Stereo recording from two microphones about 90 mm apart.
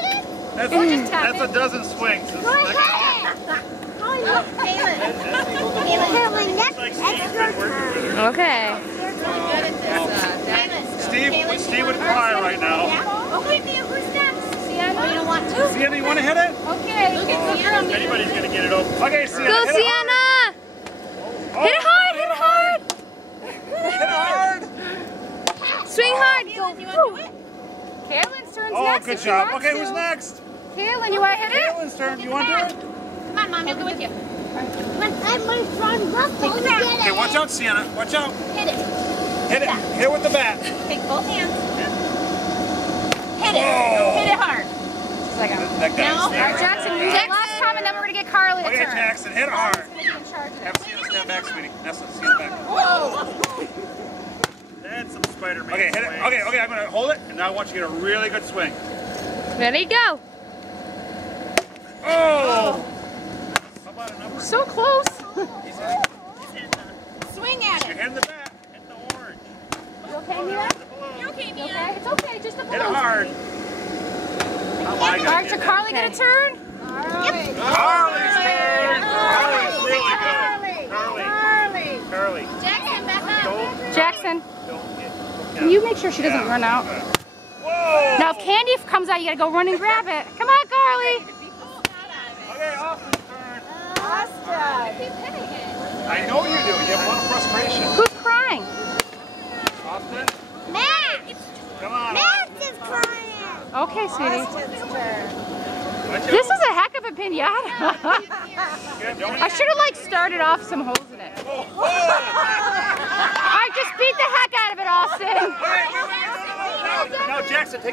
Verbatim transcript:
That's, that's a dozen swings. Go ahead. Oh, look, Kaylin. Kaylin, that's extra time. Okay. Steve, Steve would cry right now. Okay, Mia, who's next? Sienna? Oh, you don't want to? Sienna, you want to hit it? Okay. Look at Sienna. Anybody's going to get it open. Okay, Sienna. Go, hit Sienna. It hit it hard, hit it hard. Hit it hard. Swing hard. Go. You want to do it? Kaylyn's turn's oh, next. Oh, good job. Okay, who's next? Kaylin, you want to hit it? Kaylyn's turn. You want to do it? Come on, Mom, I'll go with you. Come on, I'm my front left. Okay, watch out, Sienna. Watch out. Hit it. Hit it. Hit it with the bat. Take both hands. Hit it. Whoa. Hit it hard. Like that guy's no. Right, Jackson, you hit last time, and then we're going to get Carly okay, a turn. Okay, Jackson, hit it hard. Have Sienna stand back, sweetie. Nessa, Sienna back. Whoa. That's some Spider-Man. Okay, hit it. Okay, okay, I'm going to hold it, and now I want you to get a really good swing. Ready, go. Oh! How about a number? So close. He's hitting. He's hitting the... Swing at it. You're hitting the bat. Hit the orange. You okay, Mia? You okay, Mia? Okay, it's okay. Just a balloon. Hit it hard. Oh, all right, so Carly okay. get a turn? Carly. Yep. Carly's turn. Carly's really good. Carly. Carly. Carly. Jackson, back up. Jackson. Don't get, Can you make sure she doesn't yeah. run out? Whoa! Now, if Candy comes out, you gotta go run and grab it. Come on, Carly. Okay, Austin's turn. Austin. Keep hitting it. I know you do. You have a lot of frustration. Who's crying? Austin. Matt. Come on. Matt is crying. Okay, sweetie. This is a heck of a pinata. I should have like started off some holes in it. Oh. Oh. All right, just beat the heck out of it, Austin. Wait, wait, wait, no, no, no, no, Jackson, take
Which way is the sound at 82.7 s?
25° left (ahead or behind).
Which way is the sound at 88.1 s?
5° left (ahead or behind).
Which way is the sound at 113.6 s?
15° left (ahead or behind).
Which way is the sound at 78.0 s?
25° right (ahead or behind).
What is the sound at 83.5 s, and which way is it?
Vehicle, 30° left (ahead or behind).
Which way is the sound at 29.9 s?
5° right (ahead or behind).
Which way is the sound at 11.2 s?
25° right (ahead or behind).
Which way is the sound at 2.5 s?
35° left (ahead or behind).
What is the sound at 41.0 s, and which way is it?
Speech, 40° left (ahead or behind).